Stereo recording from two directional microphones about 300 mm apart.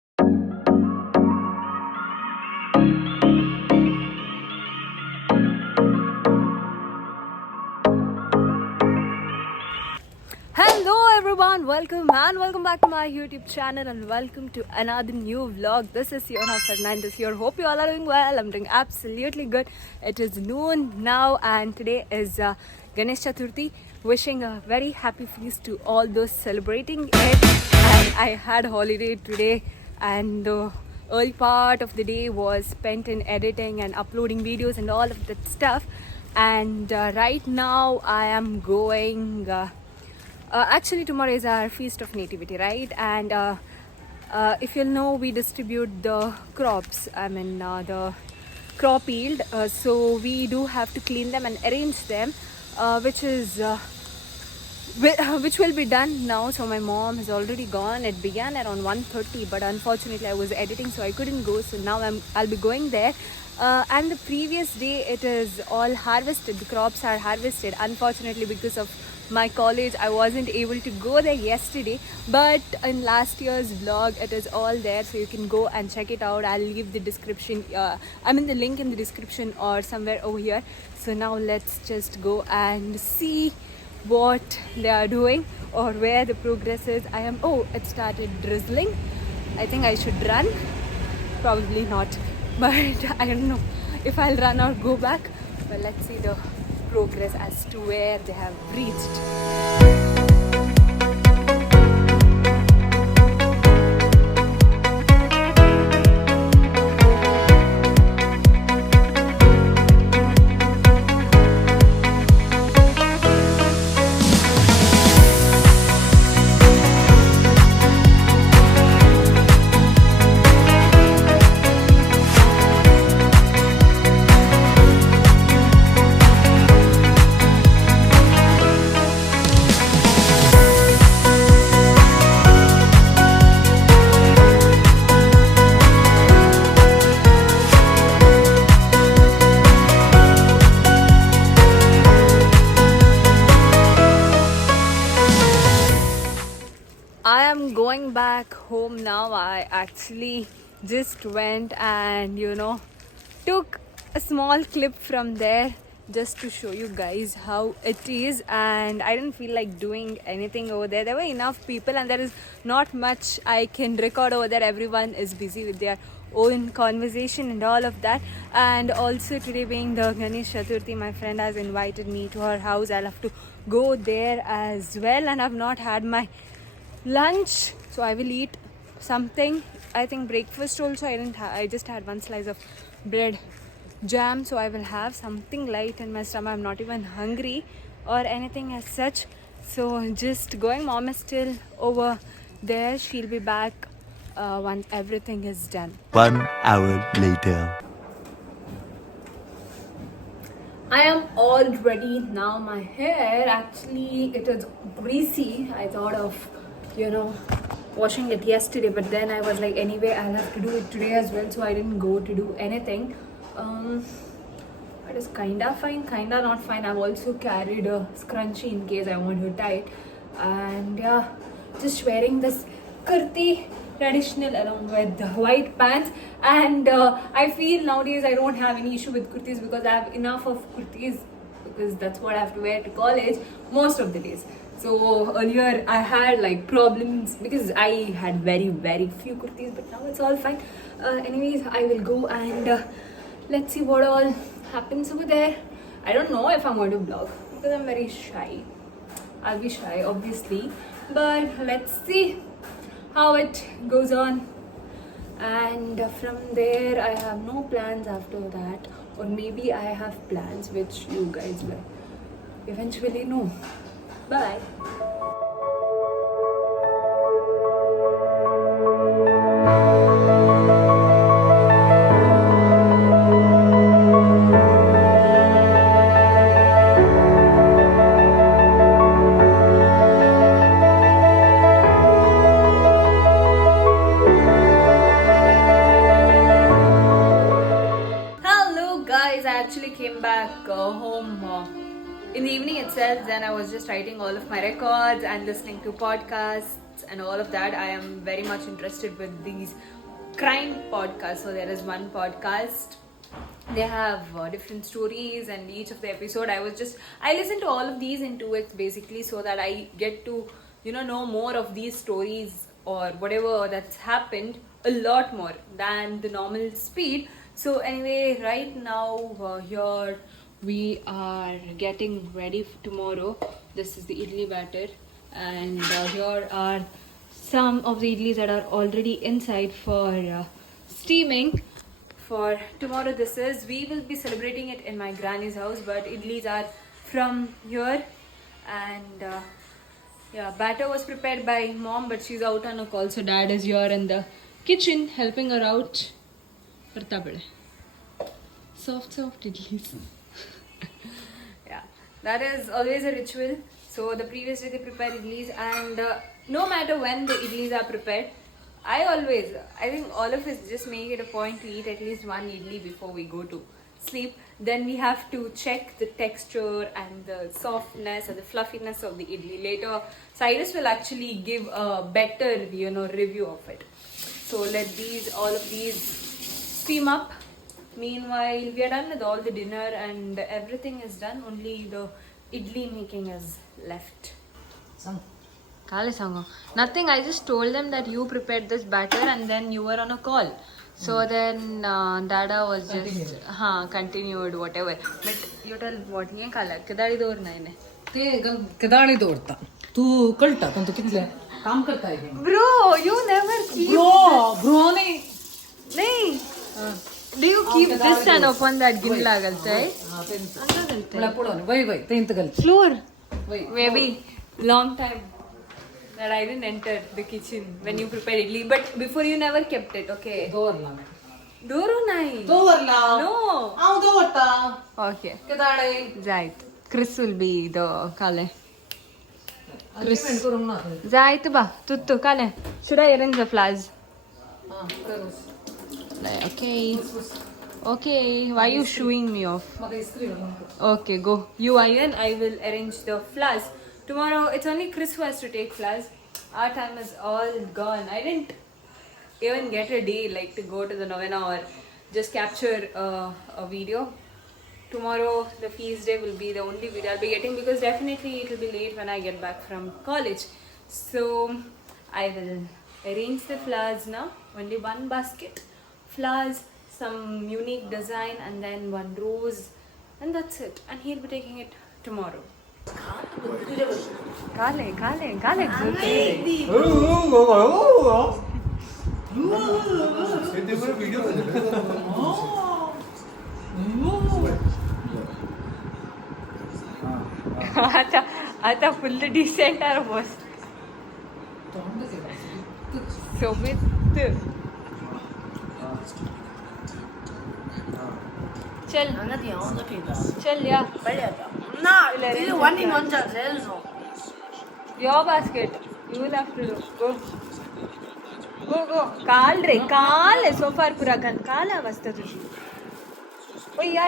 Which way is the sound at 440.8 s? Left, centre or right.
Centre.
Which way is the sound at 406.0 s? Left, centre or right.
Centre.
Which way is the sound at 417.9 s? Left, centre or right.
Centre.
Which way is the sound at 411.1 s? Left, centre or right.
Centre.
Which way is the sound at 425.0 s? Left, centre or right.
Centre.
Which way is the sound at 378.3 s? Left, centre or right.
Centre.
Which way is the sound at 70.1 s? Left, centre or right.
Centre.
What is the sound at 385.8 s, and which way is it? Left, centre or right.
Speech, centre.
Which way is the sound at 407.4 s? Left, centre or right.
Right.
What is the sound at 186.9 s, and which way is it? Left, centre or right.
A woman's voice, centre.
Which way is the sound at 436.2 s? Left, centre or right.
Centre.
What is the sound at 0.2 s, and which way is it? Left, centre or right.
Music, centre.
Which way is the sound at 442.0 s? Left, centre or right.
Right.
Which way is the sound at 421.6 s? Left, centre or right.
Centre.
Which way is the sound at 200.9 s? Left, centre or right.
Centre.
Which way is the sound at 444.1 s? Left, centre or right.
Centre.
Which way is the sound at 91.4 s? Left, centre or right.
Centre.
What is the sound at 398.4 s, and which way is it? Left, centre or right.
A man's voice, right.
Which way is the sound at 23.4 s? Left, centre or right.
Centre.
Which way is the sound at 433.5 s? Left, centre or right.
Centre.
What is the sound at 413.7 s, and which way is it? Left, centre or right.
A woman's voice, centre.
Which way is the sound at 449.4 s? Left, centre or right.
Centre.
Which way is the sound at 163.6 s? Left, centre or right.
Centre.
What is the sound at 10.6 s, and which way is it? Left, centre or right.
Speech, centre.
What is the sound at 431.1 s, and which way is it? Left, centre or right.
A woman's voice, centre.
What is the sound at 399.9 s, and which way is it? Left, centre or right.
A woman's voice, right.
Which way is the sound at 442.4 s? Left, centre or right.
Centre.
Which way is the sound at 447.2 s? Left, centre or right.
Centre.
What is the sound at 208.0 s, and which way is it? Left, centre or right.
A woman's voice, centre.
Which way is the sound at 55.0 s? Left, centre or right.
Centre.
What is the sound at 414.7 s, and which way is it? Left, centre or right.
A woman's voice, centre.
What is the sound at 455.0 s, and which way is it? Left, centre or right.
Speech, centre.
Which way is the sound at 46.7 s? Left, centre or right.
Centre.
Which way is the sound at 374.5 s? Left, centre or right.
Centre.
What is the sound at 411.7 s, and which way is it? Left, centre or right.
Speech, centre.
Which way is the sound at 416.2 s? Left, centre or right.
Centre.